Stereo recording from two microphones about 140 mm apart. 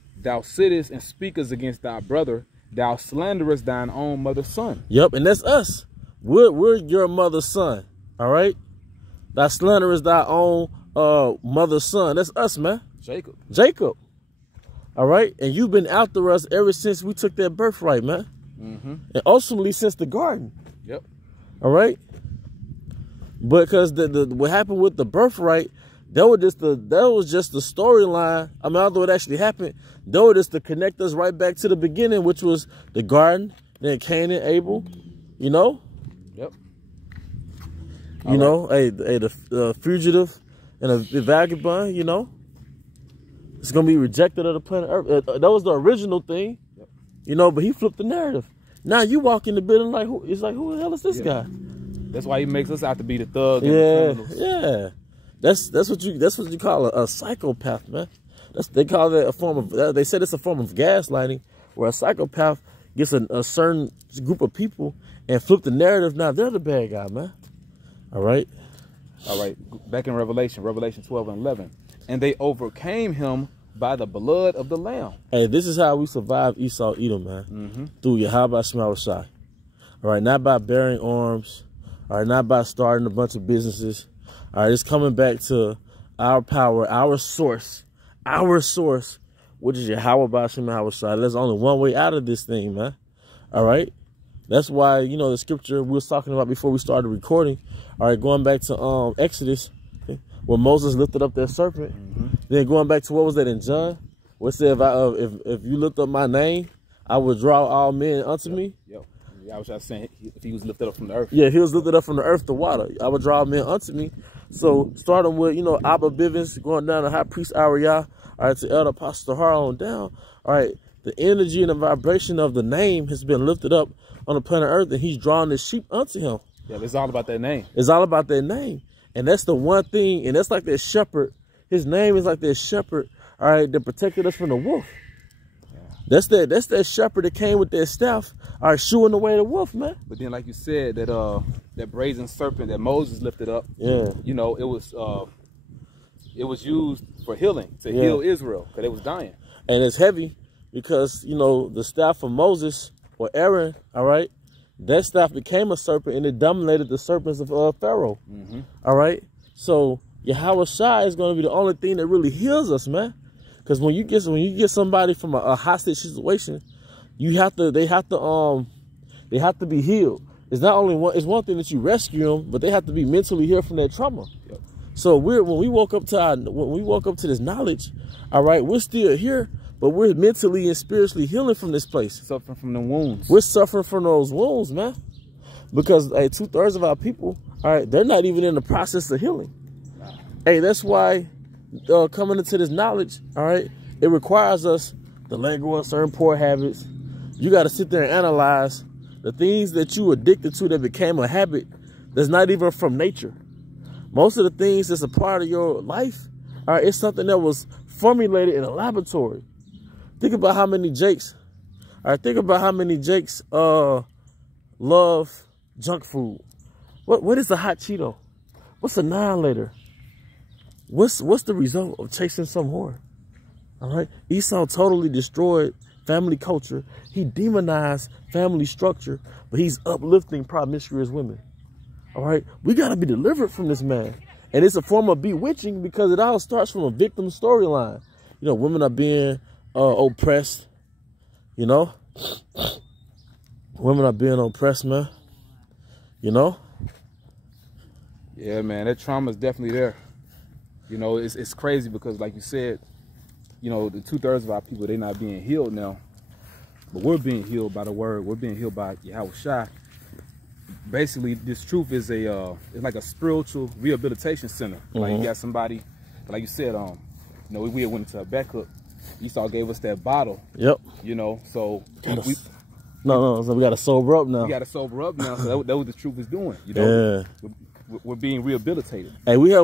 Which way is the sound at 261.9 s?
5° right (ahead or behind).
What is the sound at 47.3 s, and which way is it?
Speech, 20° right (ahead or behind).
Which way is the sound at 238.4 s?
35° right (ahead or behind).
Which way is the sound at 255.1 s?
15° right (ahead or behind).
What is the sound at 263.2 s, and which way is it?
Speech, 25° right (ahead or behind).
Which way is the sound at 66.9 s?
25° right (ahead or behind).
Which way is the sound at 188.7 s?
20° right (ahead or behind).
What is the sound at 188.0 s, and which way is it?
Speech, 40° right (ahead or behind).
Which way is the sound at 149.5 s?
35° right (ahead or behind).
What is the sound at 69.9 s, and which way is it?
Speech, 10° right (ahead or behind).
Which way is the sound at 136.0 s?
30° right (ahead or behind).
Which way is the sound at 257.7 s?
15° right (ahead or behind).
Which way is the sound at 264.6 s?
40° right (ahead or behind).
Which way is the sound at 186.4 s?
25° right (ahead or behind).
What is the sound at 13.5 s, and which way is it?
Speech, 25° right (ahead or behind).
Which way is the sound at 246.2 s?
25° right (ahead or behind).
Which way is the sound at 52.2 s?
5° right (ahead or behind).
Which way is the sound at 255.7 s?
30° right (ahead or behind).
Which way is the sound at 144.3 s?
10° right (ahead or behind).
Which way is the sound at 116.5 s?
15° right (ahead or behind).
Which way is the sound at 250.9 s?
20° right (ahead or behind).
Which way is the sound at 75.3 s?
35° right (ahead or behind).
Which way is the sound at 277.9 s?
15° right (ahead or behind).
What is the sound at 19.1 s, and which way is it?
Speech, 35° right (ahead or behind).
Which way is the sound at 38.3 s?
20° right (ahead or behind).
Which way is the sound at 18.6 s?
10° right (ahead or behind).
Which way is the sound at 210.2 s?
25° right (ahead or behind).